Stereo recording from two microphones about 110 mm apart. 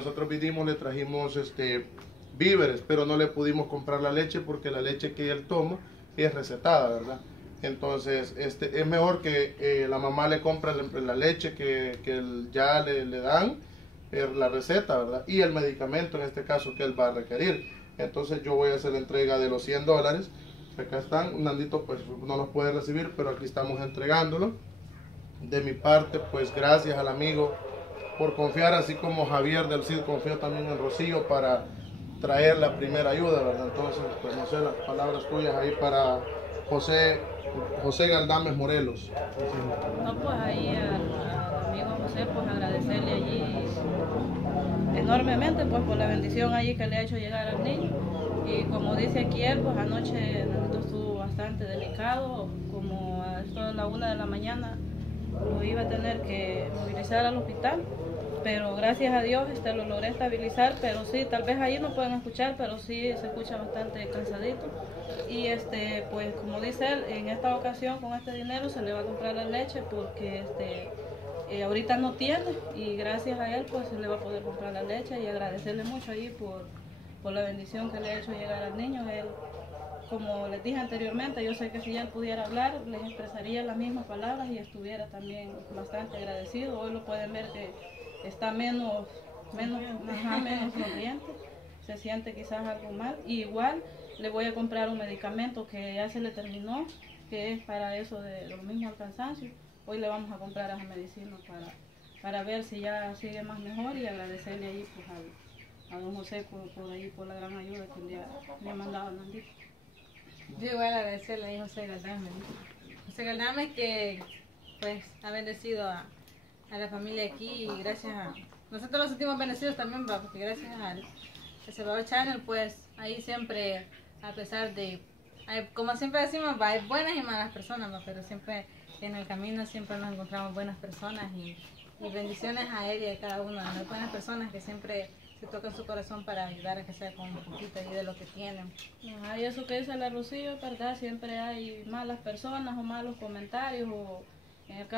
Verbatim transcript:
Nosotros vinimos, le trajimos este, víveres, pero no le pudimos comprar la leche porque la leche que él toma es recetada, ¿verdad? Entonces este, es mejor que eh, la mamá le compre la, la leche que, que el, ya le, le dan, eh, la receta, ¿verdad? Y el medicamento en este caso que él va a requerir. Entonces yo voy a hacer la entrega de los cien dólares. Acá están, Nandito pues no los puede recibir, pero aquí estamos entregándolo. De mi parte, pues gracias al amigo por confiar, así como Javier del C I D confió también en Rocío para traer la primera ayuda, ¿verdad? Entonces, pues no sé, las palabras tuyas ahí para José, José Galdames Morelos. No, pues ahí al, al amigo José, pues agradecerle allí enormemente, pues por la bendición allí que le ha hecho llegar al niño. Y como dice aquí él, pues anoche Nandito estuvo bastante delicado, como a esto de la una de la mañana lo iba a tener que movilizar al hospital, pero gracias a Dios este, lo logré estabilizar, pero sí, tal vez ahí no pueden escuchar, pero sí se escucha bastante cansadito. Y este, pues como dice él, en esta ocasión con este dinero se le va a comprar la leche porque este, eh, ahorita no tiene, y gracias a él pues se le va a poder comprar la leche, y agradecerle mucho ahí por, por la bendición que le ha hecho llegar al niño. Él, como les dije anteriormente, yo sé que si él pudiera hablar, les expresaría las mismas palabras y estuviera también bastante agradecido. Hoy lo pueden ver que está menos, menos, ajá, menos sonriente, se siente quizás algo mal. Y igual le voy a comprar un medicamento que ya se le terminó, que es para eso de lo mismo al cansancio. Hoy le vamos a comprar esa medicina para, para ver si ya sigue más mejor, y agradecerle ahí pues, a, a don José por, por, ahí, por la gran ayuda que le ha, le ha mandado a Nandito. Yo igual agradecerle a José Galdames. José Galdames que pues ha bendecido a, a la familia aquí, y gracias a nosotros los sentimos bendecidos también, ¿va? Porque gracias al El Salvador Channel, pues ahí siempre, a pesar de, hay, como siempre decimos, ¿va? Hay buenas y malas personas, ¿va? Pero siempre en el camino siempre nos encontramos buenas personas, y, y bendiciones a él y a cada una de las buenas personas que siempre se tocan su corazón para ayudar a que sea con un poquito ahí de lo que tienen. Ajá, y eso que dice la Rocío, ¿verdad? Siempre hay malas personas o malos comentarios, o en el caso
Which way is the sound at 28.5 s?
10° left (ahead or behind).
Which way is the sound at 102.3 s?
10° right (ahead or behind).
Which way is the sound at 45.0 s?
10° left (ahead or behind).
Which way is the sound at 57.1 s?
10° left (ahead or behind).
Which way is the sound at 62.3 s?
10° left (ahead or behind).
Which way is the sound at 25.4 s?
35° left (ahead or behind).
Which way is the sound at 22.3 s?
30° left (ahead or behind).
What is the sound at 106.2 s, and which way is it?
A woman's voice, 5° right (ahead or behind).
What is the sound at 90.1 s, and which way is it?
A woman's voice, 25° right (ahead or behind).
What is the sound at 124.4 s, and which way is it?
A woman's voice, 10° right (ahead or behind).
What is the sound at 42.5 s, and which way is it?
Vehicle, 10° left (ahead or behind).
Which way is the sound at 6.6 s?
35° left (ahead or behind).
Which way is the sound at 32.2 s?
30° left (ahead or behind).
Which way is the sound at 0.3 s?
25° left (ahead or behind).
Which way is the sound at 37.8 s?
75° left (ahead or behind).